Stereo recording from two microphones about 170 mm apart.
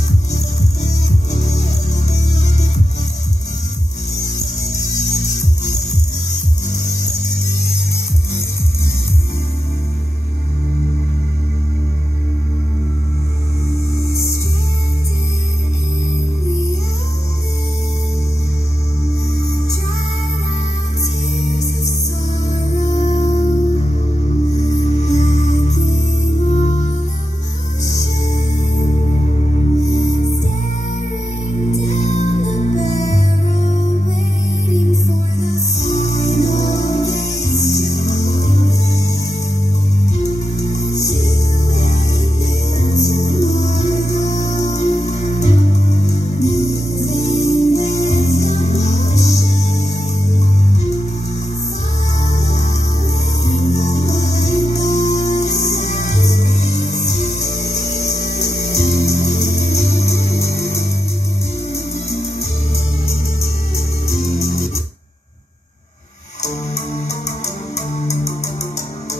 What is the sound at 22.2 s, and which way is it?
Music, 40° left (ahead or behind).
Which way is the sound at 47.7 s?
40° left (ahead or behind).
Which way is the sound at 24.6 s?
45° left (ahead or behind).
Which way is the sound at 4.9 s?
45° left (ahead or behind).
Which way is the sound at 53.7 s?
40° left (ahead or behind).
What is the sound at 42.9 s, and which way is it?
Music, 40° left (ahead or behind).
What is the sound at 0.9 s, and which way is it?
Music, 40° left (ahead or behind).